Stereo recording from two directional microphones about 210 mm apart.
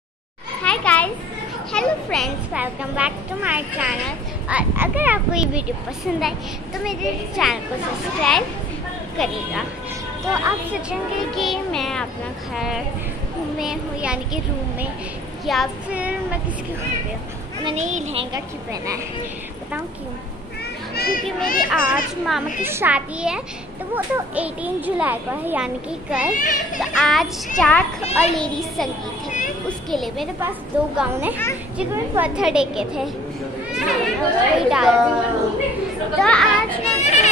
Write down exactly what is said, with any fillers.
Hi guys, hello friends, welcome back to my channel. और अगर आपको ये वीडियो पसंद आए तो मेरे चैनल को सब्सक्राइब करिएगा। तो आप सोचेंगे कि मैं अपना घर में हूँ, यानी कि रूम में, या फिर मैं किसके घर में हूँ। मैंने ये लहंगा क्यों पहना है, बताऊँ क्यों? क्योंकि मेरी आज मामा की शादी है, तो वो तो अठारह जुलाई को है, यानी कि कल। तो आज चाक और लेडीज संगीत है, उसके लिए मेरे पास दो गाउन है जो कि मेरे बर्थडे के थे, उसको डाल। तो आज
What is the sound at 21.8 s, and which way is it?
A child's voice, 10° right (ahead or behind).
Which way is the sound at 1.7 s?
5° left (ahead or behind).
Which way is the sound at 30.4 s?
10° right (ahead or behind).